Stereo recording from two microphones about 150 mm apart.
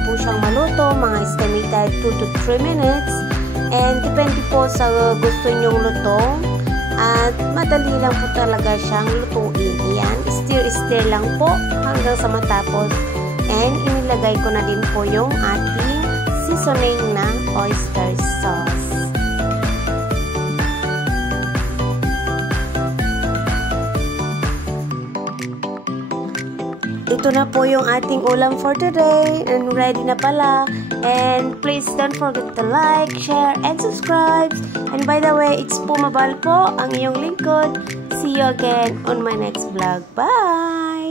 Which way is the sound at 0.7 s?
20° right (ahead or behind).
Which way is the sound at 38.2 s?
10° right (ahead or behind).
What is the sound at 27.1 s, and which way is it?
Speech, 30° right (ahead or behind).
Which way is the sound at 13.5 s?
15° right (ahead or behind).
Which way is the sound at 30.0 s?
15° right (ahead or behind).